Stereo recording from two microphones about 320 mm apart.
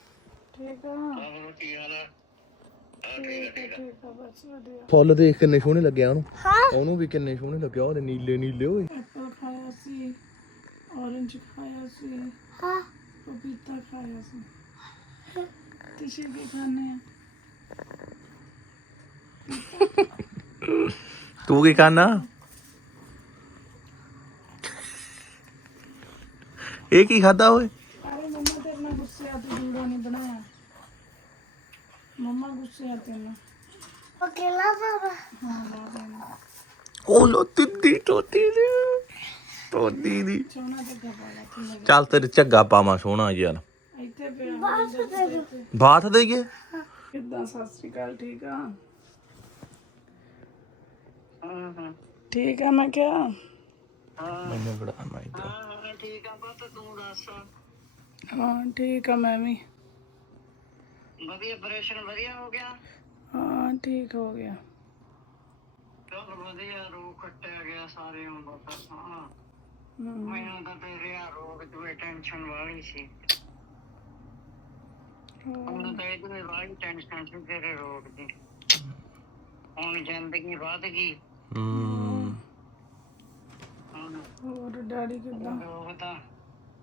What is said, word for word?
ਠੀਕ ਆ ਹਾਂ ਕੀ ਹਾਲ ਆ ਫੁੱਲ ਦੇਖ ਕਿੰਨੇ ਸੋਹਣੇ ਲੱਗਿਆ ਉਹਨੂੰ ਉਹਨੂੰ ਵੀ ਕਿੰਨੇ ਸੋਹਣੇ ਲੱਗਿਆ ਉਹਦੇ ਨੀਲੇ ਨੀਲੇ ਹੋਏ ਐਪਲ ਖਾਇਆ ਸੀ ਔਰੰਜ ਖਾਇਆ ਸੀ ਹਾਂ ਪਪੀਤਾ ਖਾਇਆ ਸੀ ਤੁਸੀਂ ਕੀ ਖਾਣੇ ਆ ਤੂੰ ਕੀ ਖਾਣਾ ਇਹ ਕੀ ਖਾਦਾ ਓਏ ਅਰੇ ਮੰਮਾ ਤੇਰੇ ਨਾਲ ਗੁੱਸੇ ਆ ਤੂੰ ਜੂੜਾ ਨਹੀਂ ਬਣਾਇਆ ਮੰਮਾ ਗੁੱਸੇ ਆ ਤੇਰੇ ਨਾਲ ਅਕੇਲਾ ਬਾਬਾ ਹਾਂ ਬਾਬਾ ਉਹ ਲੋ ਤਿੱਤੀ ਟੋਟੀ ਦੀ ਟੋਟੀ ਦੀ ਸੋਨਾ ਝੱਗਾ ਪਾ ਚੱਲ ਤੇਰੇ ਝੱਗਾ ਪਾਵਾਂ ਸੋਹਣਾ ਯਾਰ ਇੱਥੇ ਪਿਆ ਬਾਤ ਦੇਈਏ ਕਿੱਦਾਂ ਸਤਿ ਸ੍ਰੀ ਅਕਾਲ ਠੀਕ ਆ ਹਾਂ ਹਾਂ ਠੀਕ ਆ ਮੈਂ ਕਿਹਾ ਹਾਂ ਮੈਨੂੰ ਬੜਾ ਮੈਂ ਇੱਧਰ ਹਾਂ ਠੀਕ ਆ ਪੁੱਤ ਤੂੰ ਦੱਸ ਹਾਂ ਠੀਕ ਆ ਮੈਂ ਵੀ ਵਧੀਆ ਆਪਰੇਸ਼ਨ ਵਧੀਆ ਹੋ ਗਿਆ ਹਾਂ ਠੀਕ ਹੋ ਗਿਆ ਚਲ ਵਧੀਆ ਰੋਗ ਕੱਟਿਆ ਗਿਆ ਸਾਰੇ ਨੂੰ ਬਸ ਹਾਂ ਮੈਨੂੰ ਤਾਂ ਤੇਰੇ ਆ ਰੋਗ ਦੀ ਟੈਨਸ਼ਨ ਵਾਲੀ ਸੀ ਹੁਣ ਤਾਂ ਇਹਦੇ ਵਾਲੀ ਟੈਨਸ਼ਨ ਸੀ ਤੇਰੇ ਰੋਗ ਦੀ ਹੁਣ ਜ਼ਿੰਦਗੀ ਵੱਧ ਗਈ ਹੂੰ ਹੋਰ ਡੈਡੀ ਕਿੱਦਾਂ ਉਹ ਤਾਂ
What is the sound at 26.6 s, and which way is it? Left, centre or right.
Speech, centre.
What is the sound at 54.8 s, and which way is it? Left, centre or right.
Speech, centre.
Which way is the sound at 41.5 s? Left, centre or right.
Centre.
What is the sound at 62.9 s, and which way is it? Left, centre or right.
Speech, left.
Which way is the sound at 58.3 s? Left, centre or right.
Left.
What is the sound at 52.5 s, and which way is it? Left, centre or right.
Speech, left.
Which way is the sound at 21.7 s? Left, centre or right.
Centre.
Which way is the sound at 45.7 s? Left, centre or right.
Centre.